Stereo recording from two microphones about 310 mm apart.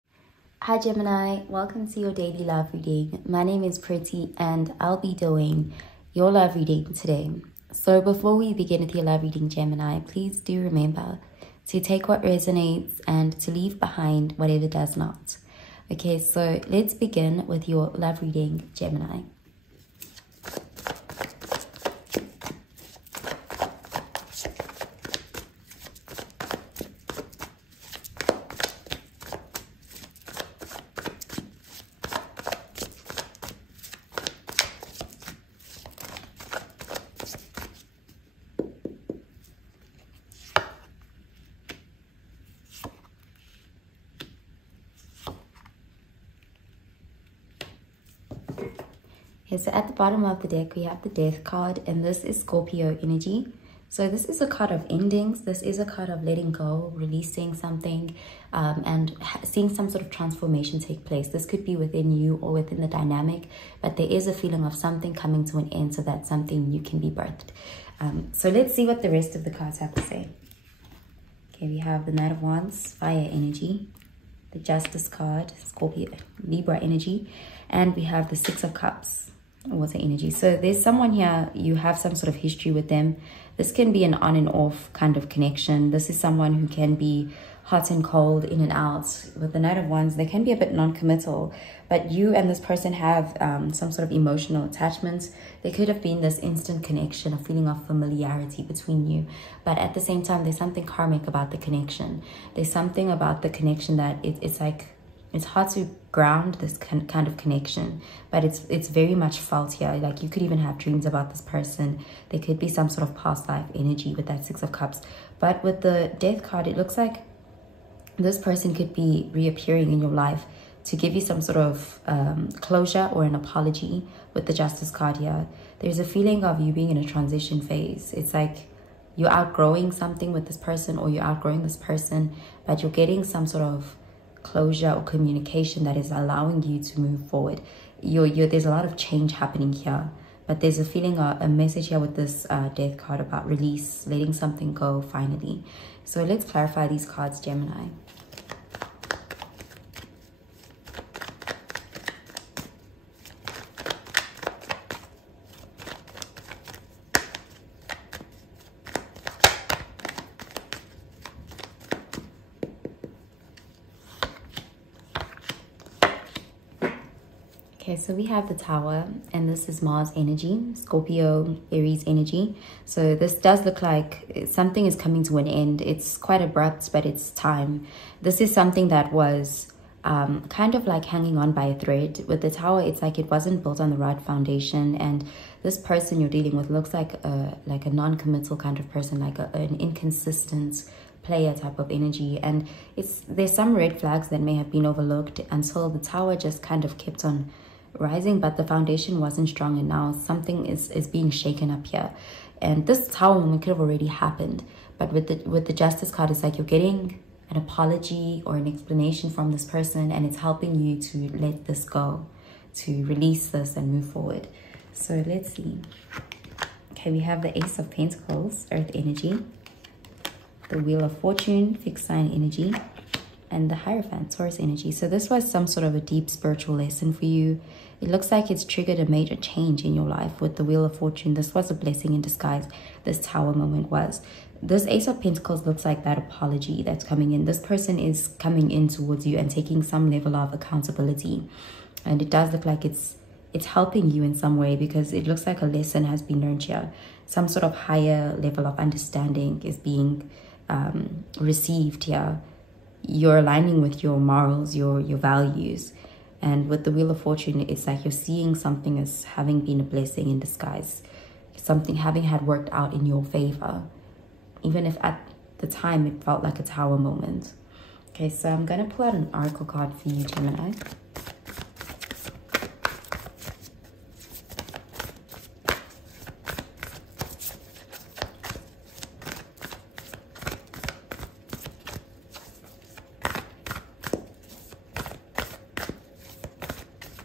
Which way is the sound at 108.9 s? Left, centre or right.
Centre.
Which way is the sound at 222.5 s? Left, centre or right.
Centre.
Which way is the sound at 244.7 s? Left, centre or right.
Centre.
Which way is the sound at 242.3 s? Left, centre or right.
Centre.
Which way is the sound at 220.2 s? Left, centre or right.
Centre.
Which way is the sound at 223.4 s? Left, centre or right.
Right.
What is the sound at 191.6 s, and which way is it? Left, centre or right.
A woman's voice, centre.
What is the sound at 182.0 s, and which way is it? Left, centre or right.
Speech, centre.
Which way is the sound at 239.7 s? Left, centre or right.
Right.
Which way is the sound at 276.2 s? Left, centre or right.
Centre.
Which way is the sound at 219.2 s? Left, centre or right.
Centre.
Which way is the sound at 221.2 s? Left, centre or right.
Right.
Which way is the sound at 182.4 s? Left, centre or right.
Centre.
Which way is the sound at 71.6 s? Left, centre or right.
Right.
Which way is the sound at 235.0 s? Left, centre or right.
Centre.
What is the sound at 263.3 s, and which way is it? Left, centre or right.
A woman's voice, centre.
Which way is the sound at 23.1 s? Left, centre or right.
Centre.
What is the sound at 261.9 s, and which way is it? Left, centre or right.
Speech, centre.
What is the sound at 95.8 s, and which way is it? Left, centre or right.
A woman's voice, centre.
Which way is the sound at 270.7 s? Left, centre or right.
Centre.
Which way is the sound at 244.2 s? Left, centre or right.
Centre.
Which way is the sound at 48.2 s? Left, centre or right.
Centre.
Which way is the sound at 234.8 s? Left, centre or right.
Centre.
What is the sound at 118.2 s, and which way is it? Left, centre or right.
Speech, centre.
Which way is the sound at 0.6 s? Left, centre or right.
Centre.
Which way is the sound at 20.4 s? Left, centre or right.
Centre.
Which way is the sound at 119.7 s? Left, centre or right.
Centre.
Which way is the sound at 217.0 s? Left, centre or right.
Right.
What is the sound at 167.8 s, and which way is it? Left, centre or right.
A woman's voice, right.